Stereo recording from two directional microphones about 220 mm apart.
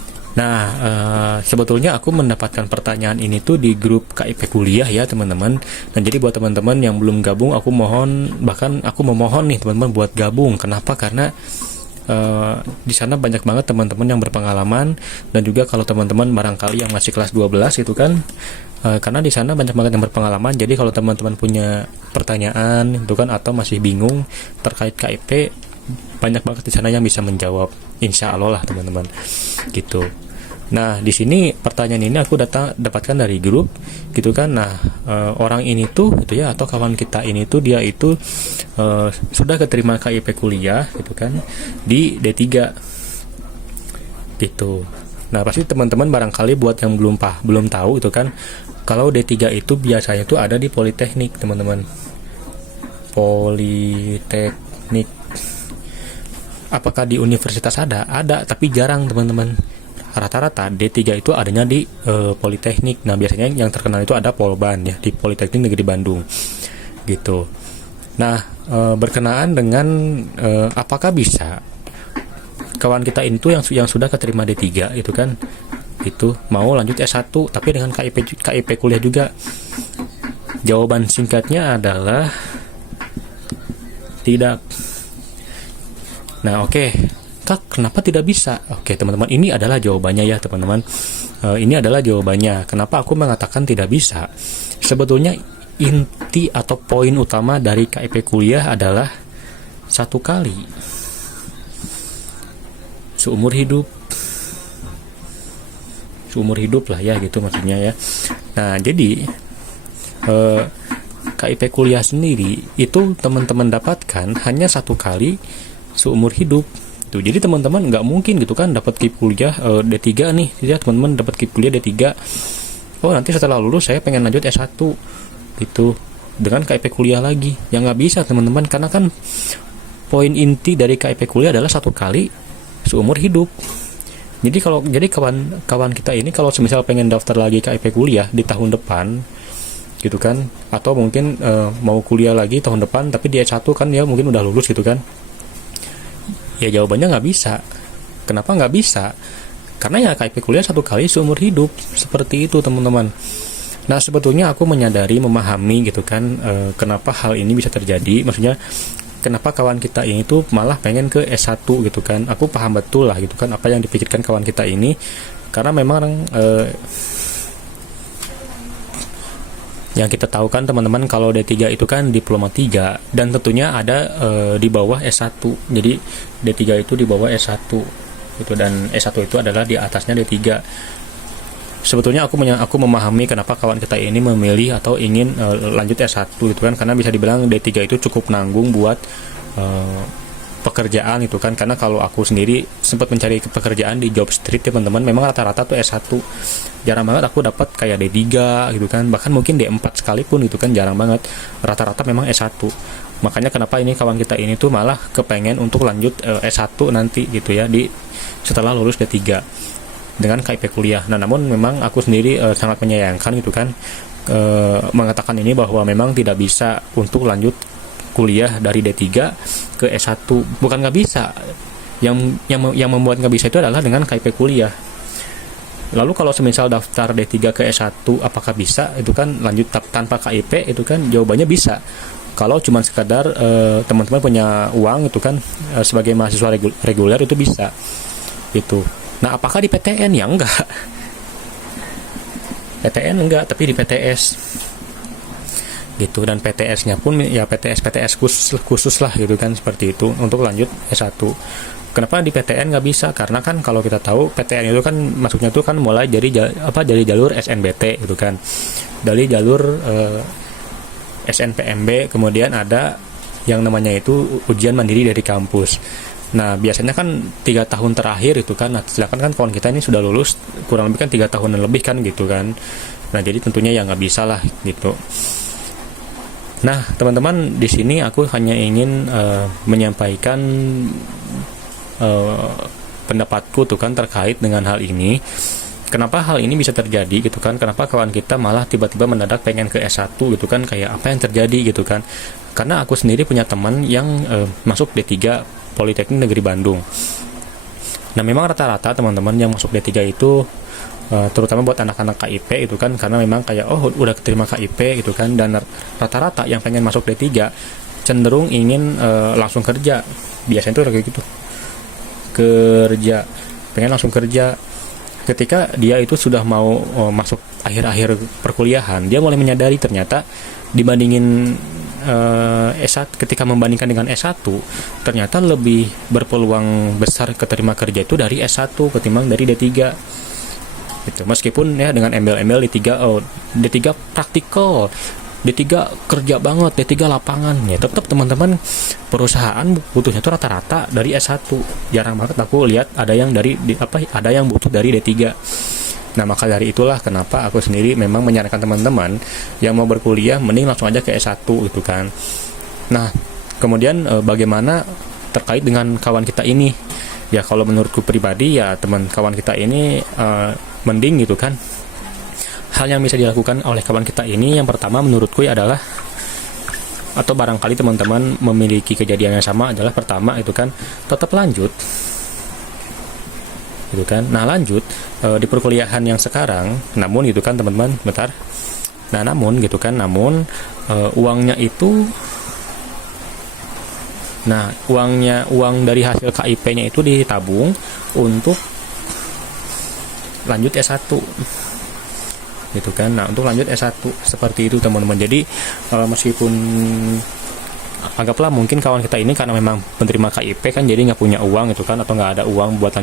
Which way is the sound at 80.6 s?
45° right (ahead or behind).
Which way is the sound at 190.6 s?
40° right (ahead or behind).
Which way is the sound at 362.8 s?
45° right (ahead or behind).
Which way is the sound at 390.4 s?
50° right (ahead or behind).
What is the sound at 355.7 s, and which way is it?
Speech, 45° right (ahead or behind).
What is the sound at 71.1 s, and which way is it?
Speech, 45° right (ahead or behind).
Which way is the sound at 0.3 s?
50° right (ahead or behind).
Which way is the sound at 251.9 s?
45° right (ahead or behind).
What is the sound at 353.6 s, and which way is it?
Speech, 40° right (ahead or behind).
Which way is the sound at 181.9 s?
40° right (ahead or behind).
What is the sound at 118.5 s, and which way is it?
Speech, 35° right (ahead or behind).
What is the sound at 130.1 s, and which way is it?
Speech, 40° right (ahead or behind).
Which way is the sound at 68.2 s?
40° right (ahead or behind).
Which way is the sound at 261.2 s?
45° right (ahead or behind).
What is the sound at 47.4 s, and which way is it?
A man's voice, 45° right (ahead or behind).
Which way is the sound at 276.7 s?
45° right (ahead or behind).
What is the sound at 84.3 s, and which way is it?
Speech, 50° right (ahead or behind).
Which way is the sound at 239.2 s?
45° right (ahead or behind).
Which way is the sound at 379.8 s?
45° right (ahead or behind).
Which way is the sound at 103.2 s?
50° right (ahead or behind).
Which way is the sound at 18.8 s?
40° right (ahead or behind).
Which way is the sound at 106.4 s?
50° right (ahead or behind).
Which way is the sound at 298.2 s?
40° right (ahead or behind).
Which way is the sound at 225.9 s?
50° right (ahead or behind).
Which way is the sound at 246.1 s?
40° right (ahead or behind).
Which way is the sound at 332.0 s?
45° right (ahead or behind).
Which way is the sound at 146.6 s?
40° right (ahead or behind).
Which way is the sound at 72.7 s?
45° right (ahead or behind).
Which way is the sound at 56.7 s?
45° right (ahead or behind).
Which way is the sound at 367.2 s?
50° right (ahead or behind).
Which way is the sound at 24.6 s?
45° right (ahead or behind).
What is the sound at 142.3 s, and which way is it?
Speech, 35° right (ahead or behind).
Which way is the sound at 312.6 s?
50° right (ahead or behind).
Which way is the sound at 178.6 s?
50° right (ahead or behind).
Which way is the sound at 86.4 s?
50° right (ahead or behind).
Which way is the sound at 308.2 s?
45° right (ahead or behind).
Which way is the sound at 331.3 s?
50° right (ahead or behind).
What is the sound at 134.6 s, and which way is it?
Speech, 45° right (ahead or behind).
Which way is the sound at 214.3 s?
40° right (ahead or behind).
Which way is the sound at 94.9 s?
40° right (ahead or behind).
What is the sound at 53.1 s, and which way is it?
A man's voice, 50° right (ahead or behind).